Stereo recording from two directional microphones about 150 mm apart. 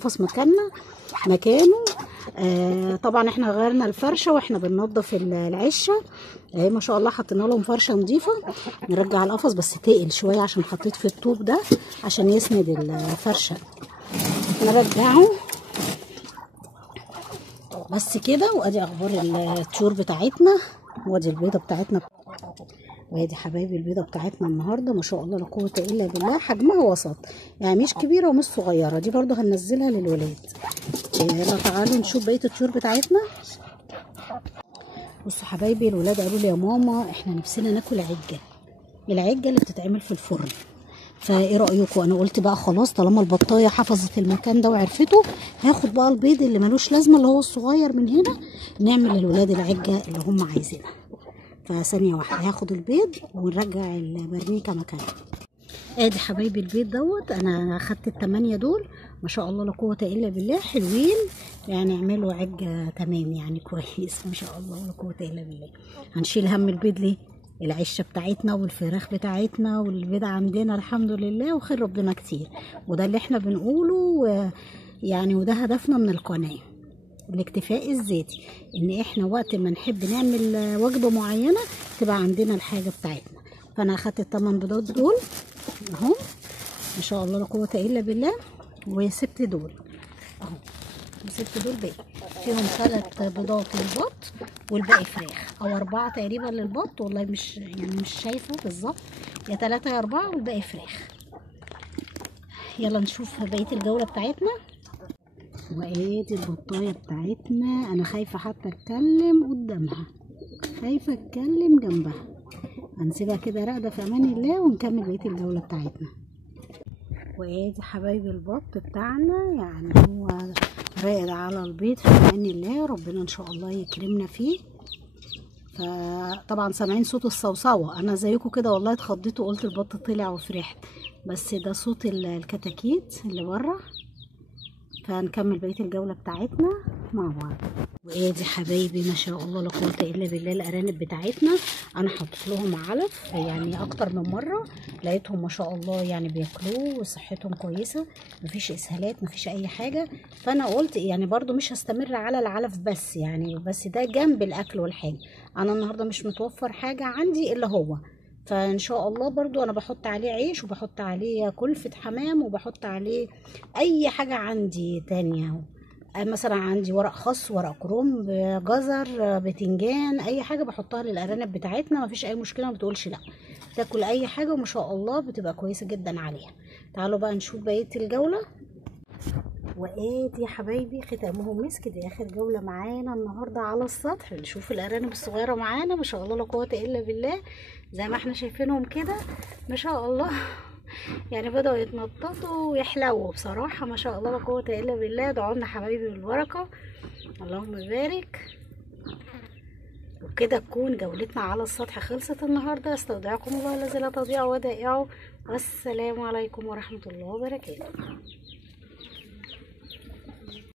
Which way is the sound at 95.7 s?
35° left (ahead or behind).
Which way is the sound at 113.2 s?
10° left (ahead or behind).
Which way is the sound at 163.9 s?
5° left (ahead or behind).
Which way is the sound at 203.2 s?
10° left (ahead or behind).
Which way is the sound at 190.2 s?
5° left (ahead or behind).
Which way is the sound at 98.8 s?
45° left (ahead or behind).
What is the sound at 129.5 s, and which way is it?
Speech, 20° left (ahead or behind).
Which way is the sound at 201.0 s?
20° left (ahead or behind).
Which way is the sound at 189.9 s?
25° left (ahead or behind).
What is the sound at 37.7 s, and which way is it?
Speech, 45° left (ahead or behind).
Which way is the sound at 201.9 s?
Centre (ahead or behind).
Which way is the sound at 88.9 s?
5° left (ahead or behind).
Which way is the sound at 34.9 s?
20° left (ahead or behind).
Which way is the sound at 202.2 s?
20° left (ahead or behind).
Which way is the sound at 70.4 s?
5° left (ahead or behind).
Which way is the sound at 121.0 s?
15° left (ahead or behind).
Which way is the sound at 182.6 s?
5° right (ahead or behind).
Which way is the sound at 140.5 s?
10° left (ahead or behind).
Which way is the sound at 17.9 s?
30° left (ahead or behind).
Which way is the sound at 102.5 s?
30° left (ahead or behind).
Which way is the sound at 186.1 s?
20° left (ahead or behind).